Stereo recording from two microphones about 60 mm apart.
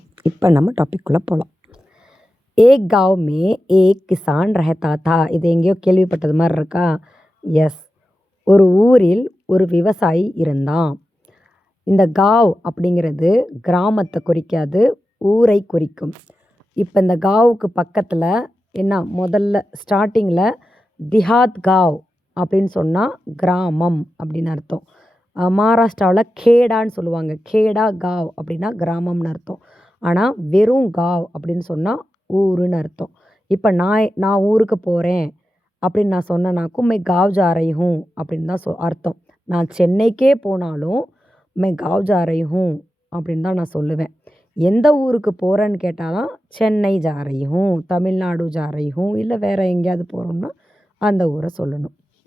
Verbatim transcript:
இப்போ நம்ம டாபிக்குள்ளே போகலாம். ஏக் गांव में एक किसान रहता था. இது எங்கேயோ கேள்விப்பட்டது மாதிரி இருக்கா? எஸ், ஒரு ஊரில் ஒரு விவசாயி இருந்தான். இந்த காவ் அப்படிங்கிறது கிராமத்தை குறிக்காது, ஊரை குறிக்கும். இப்போ இந்த காவுக்கு பக்கத்தில் என்ன, முதல்ல ஸ்டார்டிங்கில் திஹாத் காவ் அப்படின்னு சொன்னால் கிராமம் அப்படின்னு அர்த்தம். மகாராஷ்டிராவில் கேடான்னு சொல்லுவாங்க. கேடா காவ் அப்படின்னா கிராமம்னு அர்த்தம். ஆனால் வெறும் காவ் அப்படின்னு சொன்னால் ஊருன்னு அர்த்தம். இப்போ நான் நான் ஊருக்கு போகிறேன் அப்படின்னு நான் சொன்னேனாக்கும் மே காவ் ஜா ரஹி ஹூம் அப்படின்னு தான் சொ அர்த்தம். நான் சென்னைக்கே போனாலும் மே காவ் ஜா ரஹி ஹூம் அப்படின்னு தான் நான் சொல்லுவேன். எந்த ஊருக்கு போகிறேன்னு கேட்டாலும் சென்னை ஜா ரஹி ஹூம், தமிழ்நாடு ஜா ரஹி ஹூம், இல்லை வேறு எங்கேயாவது போகிறோம்னா அந்த ஊரை சொல்லணும்.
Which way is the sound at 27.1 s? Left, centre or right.
Centre.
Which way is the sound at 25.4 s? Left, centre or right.
Centre.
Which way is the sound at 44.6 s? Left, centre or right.
Centre.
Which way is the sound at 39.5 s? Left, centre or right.
Centre.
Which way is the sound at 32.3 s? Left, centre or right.
Left.